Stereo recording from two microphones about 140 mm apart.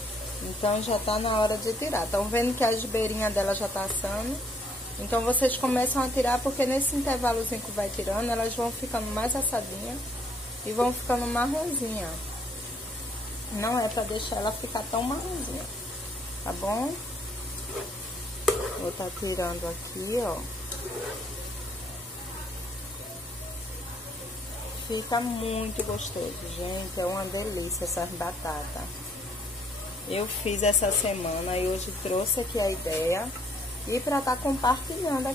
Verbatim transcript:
Então, já tá na hora de tirar. Estão vendo que as beirinhas dela já tá assando? Então, vocês começam a tirar, porque nesse intervalozinho que vai tirando, elas vão ficando mais assadinhas e vão ficando marronzinha. Não é pra deixar ela ficar tão marronzinha, tá bom? Vou tá tirando aqui, ó. Fica muito gostoso, gente. É uma delícia essas batatas. Eu fiz essa semana e hoje trouxe aqui a ideia. E pra tá compartilhando aqui.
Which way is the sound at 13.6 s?
25° left (ahead or behind).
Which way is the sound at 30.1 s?
50° left (ahead or behind).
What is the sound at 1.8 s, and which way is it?
Speech, 15° left (ahead or behind).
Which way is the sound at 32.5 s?
20° left (ahead or behind).